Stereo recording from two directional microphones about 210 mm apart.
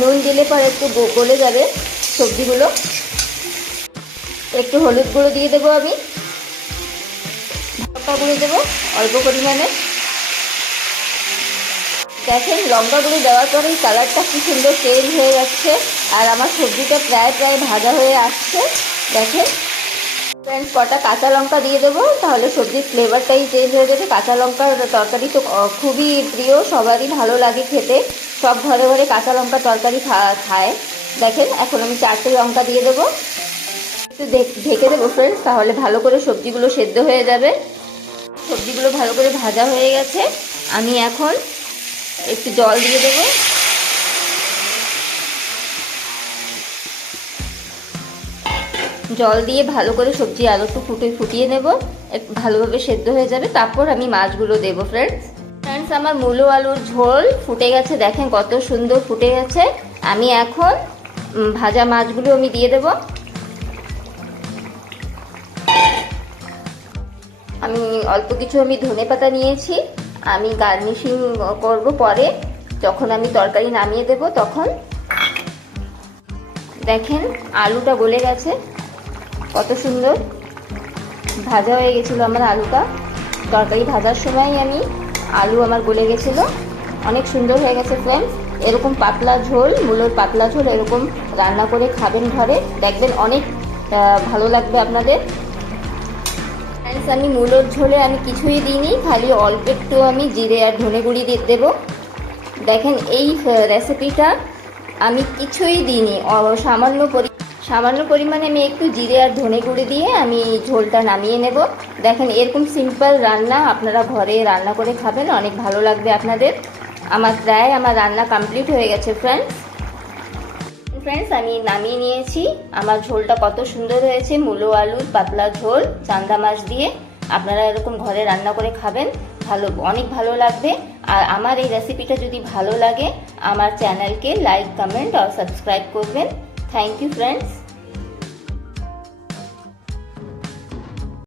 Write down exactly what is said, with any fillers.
নুন দিলে পরে একটু গলে যাবে সবজিগুলো। একটু হলুদ গুঁড়ো দিয়ে দেবো আমি, লঙ্কা গুঁড়ো দেবো অল্প পরিমাণে। দেখেন লঙ্কা গুঁড়ো দেওয়ার পরেই কালারটা কি সুন্দর চেঞ্জ হয়ে যাচ্ছে আর আমার সবজিটা প্রায় প্রায় ভাজা হয়ে আসছে। দেখেন ফ্রেন্ডস, কটা কাঁচা লঙ্কা দিয়ে দেবো, তাহলে সবজির ফ্লেভারটাই চেঞ্জ হয়ে যাবে। কাঁচা লঙ্কার তরকারি তো খুবই প্রিয়, সবারই ভালো লাগে খেতে, সব ঘরে ঘরে কাঁচা লঙ্কা তরকারি খায়। দেখেন এখন আমি চারটে লঙ্কা দিয়ে দেবো, একটু ঢেকে দেবো ফ্রেন্ডস, তাহলে ভালো করে সবজিগুলো সেদ্ধ হয়ে যাবে। সবজিগুলো ভালো করে ভাজা হয়ে গেছে, আমি এখন একটু জল দিয়ে দেবো। জল দিয়ে ভালো করে সবজি আলু একটু ফুটিয়ে ফুটিয়ে নেব, একটু ভালোভাবে সেদ্ধ হয়ে যাবে, তারপর আমি মাছগুলো দেবো ফ্রেন্ডস। ফ্রেন্ডস আমার মূলো আলুর ঝোল ফুটে গেছে, দেখেন কত সুন্দর ফুটে গেছে। আমি এখন ভাজা মাছগুলো আমি দিয়ে দেব। আমি অল্প কিছু আমি ধনে পাতা নিয়েছি, আমি গার্নিশিং করব পরে, যখন আমি তরকারি নামিয়ে দেব তখন। দেখেন আলুটা গলে গেছে, কত সুন্দর ভাজা হয়ে গেছিলো আমার আলুটা। তরকারি ভাজার সময় আমি আলু আমার গলে গেছিলো, অনেক সুন্দর হয়ে গেছে ফ্রেন্ডস। এরকম পাতলা ঝোল, মূলোর পাতলা ঝোল এরকম রান্না করে খাবেন ঘরে, দেখবেন অনেক ভালো লাগবে আপনাদের। ফ্রেন্ডস আমি মূলোর ঝোলে আমি কিছুই দিইনি, খালি অল্প একটু আমি জিরে আর ধনে গুঁড়ি দিয়ে দেবো। দেখেন এই রেসিপিটা আমি কিছুই দিইনি, সামান্য পরি সামান্য পরিমাণে আমি একটু জিরে আর ধনে গুঁড়ি দিয়ে আমি ঝোলটা নামিয়ে নেব। দেখেন এরকম সিম্পল রান্না আপনারা ঘরে রান্না করে খাবেন, অনেক ভালো লাগবে আপনাদের। আমার প্রায় আমার রান্না কমপ্লিট হয়ে গেছে ফ্রেন্ডস। ফ্রেন্ডস আমি নামিয়ে নিয়েছি, আমার ঝোলটা কত সুন্দর হয়েছে, মূলো আলুর পাতলা ঝোল চান্দা মাছ দিয়ে। আপনারা এরকম ঘরে রান্না করে খাবেন, ভালো অনেক ভালো লাগবে। আর আমার এই রেসিপিটা যদি ভালো লাগে আমার চ্যানেলকে লাইক কমেন্ট আর সাবস্ক্রাইব করবেন। Thank you friends.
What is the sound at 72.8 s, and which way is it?
A woman's voice, 15° right (ahead or behind).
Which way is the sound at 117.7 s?
10° right (ahead or behind).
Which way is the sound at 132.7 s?
10° right (ahead or behind).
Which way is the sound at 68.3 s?
20° left (ahead or behind).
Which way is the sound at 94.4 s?
15° right (ahead or behind).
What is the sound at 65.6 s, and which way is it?
Music, centre (ahead or behind).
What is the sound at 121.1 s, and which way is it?
Speech, 10° right (ahead or behind).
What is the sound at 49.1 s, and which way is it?
A woman's voice, centre (ahead or behind).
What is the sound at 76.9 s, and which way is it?
A woman's voice, 5° right (ahead or behind).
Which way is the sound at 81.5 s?
15° right (ahead or behind).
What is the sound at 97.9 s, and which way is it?
A woman's voice, 15° right (ahead or behind).